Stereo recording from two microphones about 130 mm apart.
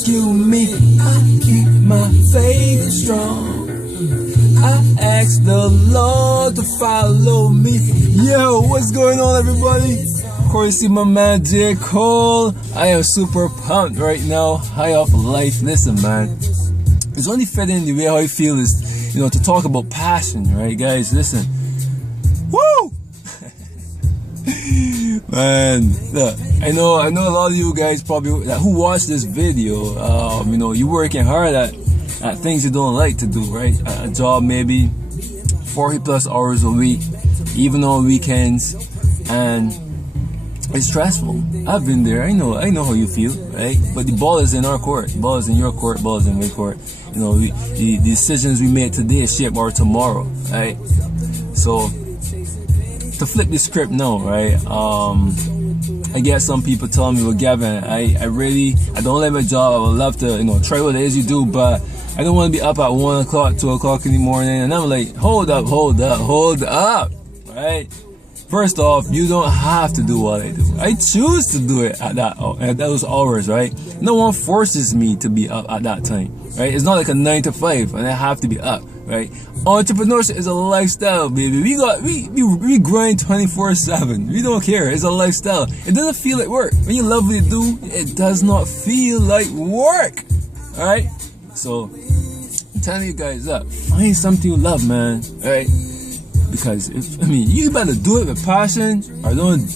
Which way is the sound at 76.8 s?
10° left (ahead or behind).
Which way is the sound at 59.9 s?
5° left (ahead or behind).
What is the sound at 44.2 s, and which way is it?
Speech, 15° left (ahead or behind).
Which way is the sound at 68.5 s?
5° left (ahead or behind).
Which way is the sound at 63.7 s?
Centre (ahead or behind).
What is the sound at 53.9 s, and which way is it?
Speech, 10° left (ahead or behind).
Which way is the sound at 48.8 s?
20° left (ahead or behind).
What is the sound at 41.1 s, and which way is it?
Speech, 15° left (ahead or behind).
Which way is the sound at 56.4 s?
15° left (ahead or behind).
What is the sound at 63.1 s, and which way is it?
A man's voice, 30° right (ahead or behind).